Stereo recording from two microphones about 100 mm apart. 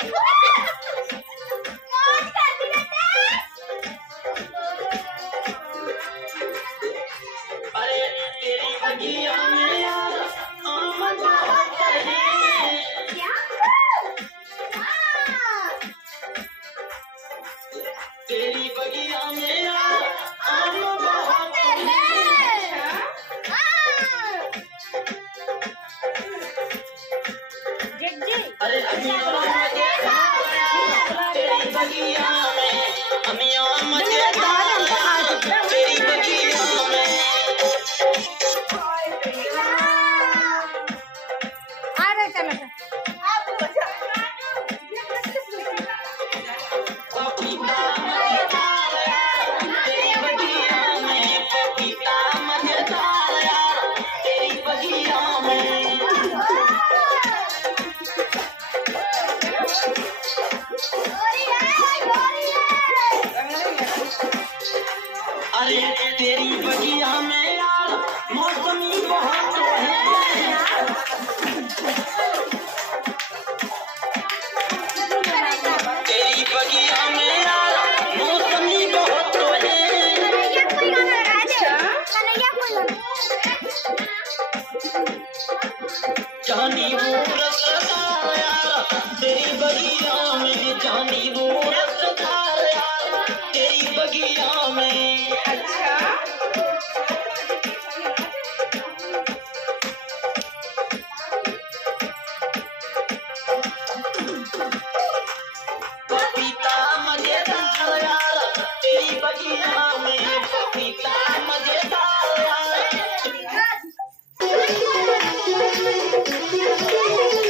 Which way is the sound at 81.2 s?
20° right (ahead or behind).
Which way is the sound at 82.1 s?
35° right (ahead or behind).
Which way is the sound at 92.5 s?
30° right (ahead or behind).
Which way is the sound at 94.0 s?
35° right (ahead or behind).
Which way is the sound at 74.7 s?
Centre (ahead or behind).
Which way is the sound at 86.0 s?
20° right (ahead or behind).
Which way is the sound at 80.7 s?
5° right (ahead or behind).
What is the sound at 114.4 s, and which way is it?
Music, 35° right (ahead or behind).